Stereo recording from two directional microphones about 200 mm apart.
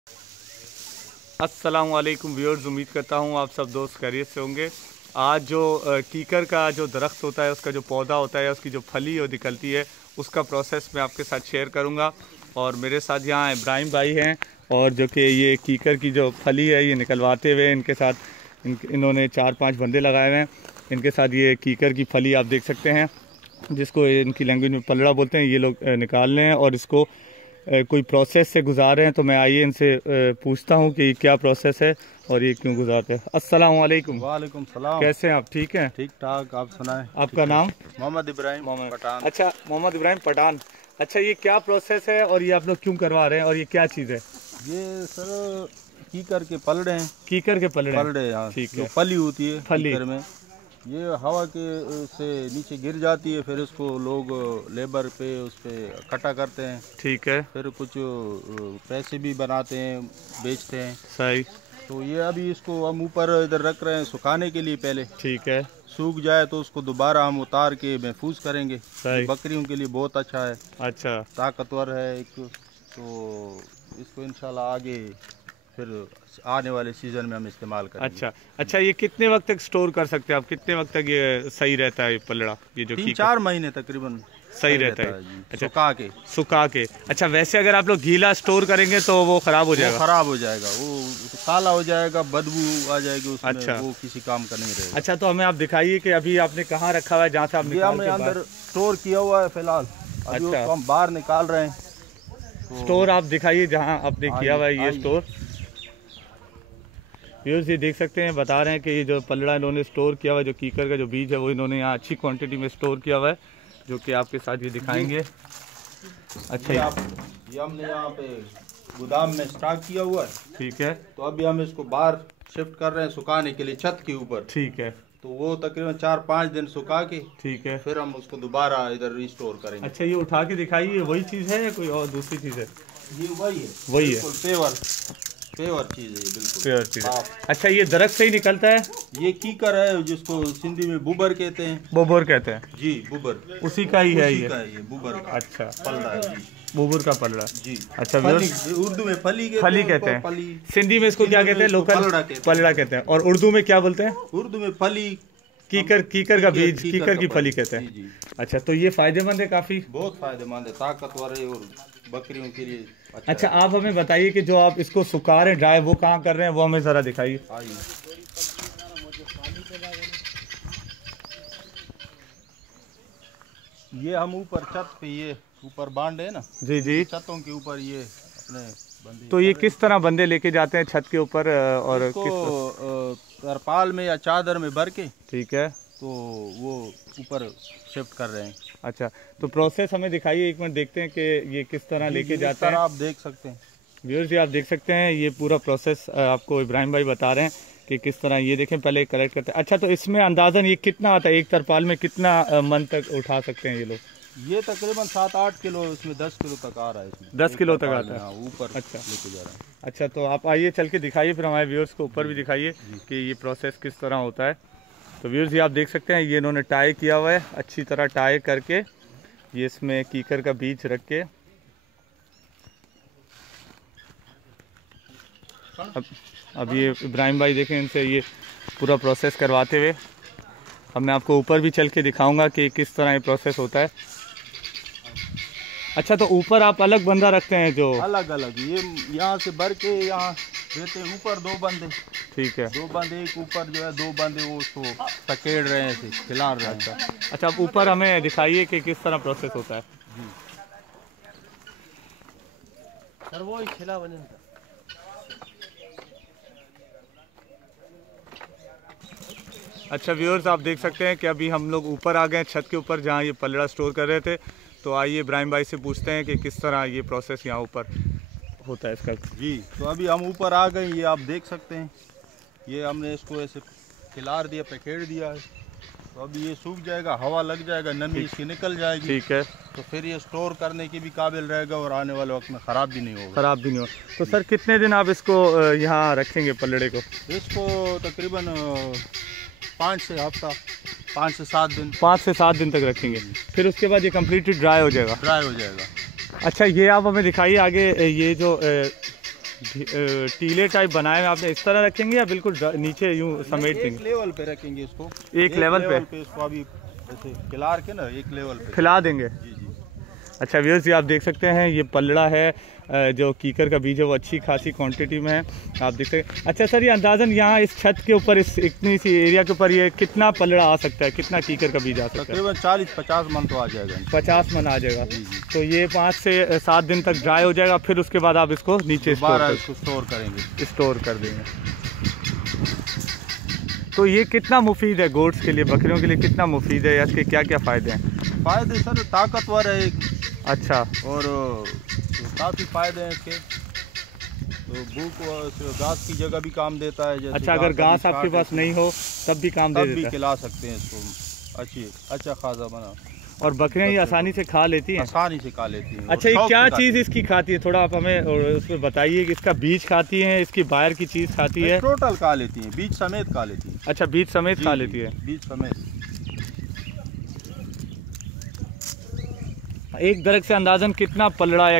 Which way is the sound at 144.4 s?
5° right (ahead or behind).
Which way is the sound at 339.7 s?
40° right (ahead or behind).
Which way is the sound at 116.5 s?
30° left (ahead or behind).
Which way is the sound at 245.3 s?
35° left (ahead or behind).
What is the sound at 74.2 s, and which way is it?
Speech, 5° right (ahead or behind).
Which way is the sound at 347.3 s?
35° left (ahead or behind).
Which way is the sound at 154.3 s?
Centre (ahead or behind).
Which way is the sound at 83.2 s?
10° right (ahead or behind).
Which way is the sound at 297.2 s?
35° left (ahead or behind).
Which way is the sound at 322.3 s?
15° right (ahead or behind).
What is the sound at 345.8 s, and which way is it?
Speech, 5° right (ahead or behind).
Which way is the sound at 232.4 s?
25° left (ahead or behind).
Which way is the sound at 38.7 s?
40° left (ahead or behind).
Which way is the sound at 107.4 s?
40° left (ahead or behind).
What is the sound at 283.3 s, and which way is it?
Speech, 30° right (ahead or behind).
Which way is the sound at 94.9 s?
35° left (ahead or behind).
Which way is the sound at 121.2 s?
Centre (ahead or behind).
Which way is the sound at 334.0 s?
10° left (ahead or behind).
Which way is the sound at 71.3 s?
20° right (ahead or behind).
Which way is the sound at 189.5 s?
40° left (ahead or behind).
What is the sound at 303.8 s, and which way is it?
Speech, 50° left (ahead or behind).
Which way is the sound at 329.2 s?
5° left (ahead or behind).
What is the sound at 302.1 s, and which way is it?
Speech, 35° left (ahead or behind).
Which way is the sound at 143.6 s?
35° right (ahead or behind).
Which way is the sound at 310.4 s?
5° right (ahead or behind).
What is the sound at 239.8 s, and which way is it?
Fowl, 15° left (ahead or behind).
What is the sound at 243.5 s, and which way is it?
Fowl, 10° left (ahead or behind).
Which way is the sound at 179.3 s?
5° right (ahead or behind).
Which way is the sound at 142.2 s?
10° left (ahead or behind).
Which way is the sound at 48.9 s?
15° right (ahead or behind).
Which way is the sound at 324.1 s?
40° left (ahead or behind).